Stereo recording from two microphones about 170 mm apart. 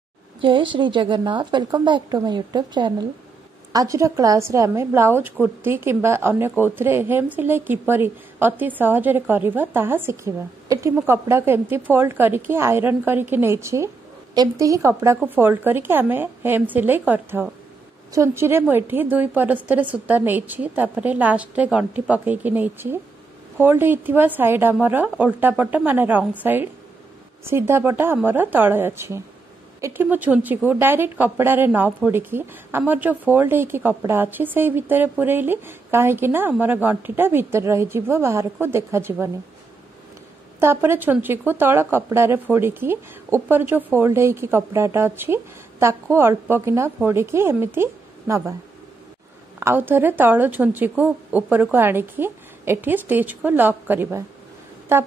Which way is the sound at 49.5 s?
15° right (ahead or behind).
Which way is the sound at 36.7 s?
10° right (ahead or behind).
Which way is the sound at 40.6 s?
15° right (ahead or behind).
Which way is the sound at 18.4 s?
15° right (ahead or behind).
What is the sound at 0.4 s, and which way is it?
A woman's voice, 30° right (ahead or behind).